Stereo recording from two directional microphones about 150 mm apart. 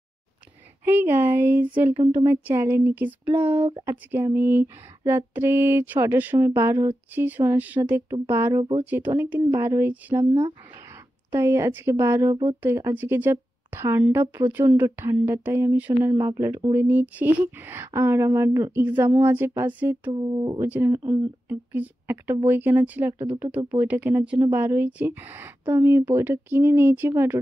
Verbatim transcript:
Hey guys, welcome to my channel নিকিস blog. আজকে আমি রাত্রে ছটার সময় বার হচ্ছি, সোনার সাথে একটু বার হবো, যেহেতু অনেকদিন বার হয়েছিলাম না, তাই আজকে বার হবো। তো আজকে যা ঠান্ডা, প্রচণ্ড ঠান্ডা, তাই আমি সোনার মাফলার উড়ে নিয়েছি। আর আমার এক্সামও আছে পাশে, তো ওই জন্য একটা বই কেনার ছিল, একটা দুটো, তো বইটা কেনার জন্য বার হয়েছি। তো আমি বইটা কিনে নিয়েছি, বাট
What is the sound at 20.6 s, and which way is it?
A woman's voice, 15° right (ahead or behind).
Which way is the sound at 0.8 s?
15° right (ahead or behind).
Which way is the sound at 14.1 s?
15° right (ahead or behind).